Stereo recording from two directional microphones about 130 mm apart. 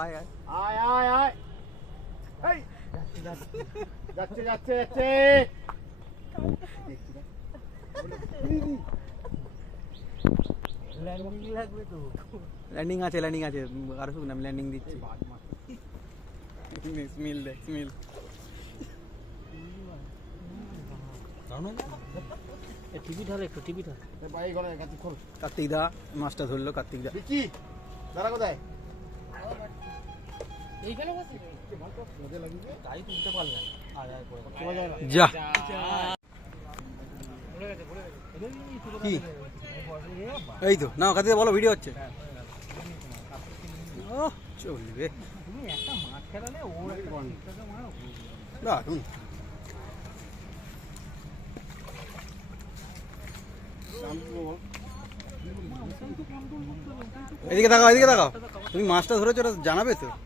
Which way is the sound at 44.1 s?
15° left (ahead or behind).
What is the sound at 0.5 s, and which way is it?
Speech, 35° right (ahead or behind).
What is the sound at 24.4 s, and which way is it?
Speech, 80° right.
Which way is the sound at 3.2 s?
5° left (ahead or behind).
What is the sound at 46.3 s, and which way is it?
Speech, 15° left (ahead or behind).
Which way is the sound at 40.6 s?
25° left (ahead or behind).